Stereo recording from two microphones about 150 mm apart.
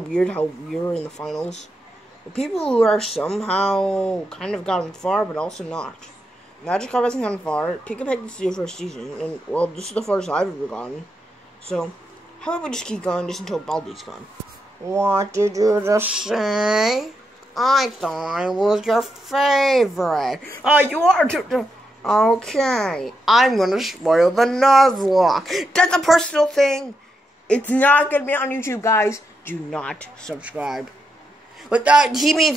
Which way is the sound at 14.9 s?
20° right (ahead or behind).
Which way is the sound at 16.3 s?
Centre (ahead or behind).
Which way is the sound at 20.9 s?
5° left (ahead or behind).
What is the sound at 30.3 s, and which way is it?
A woman's voice, 10° right (ahead or behind).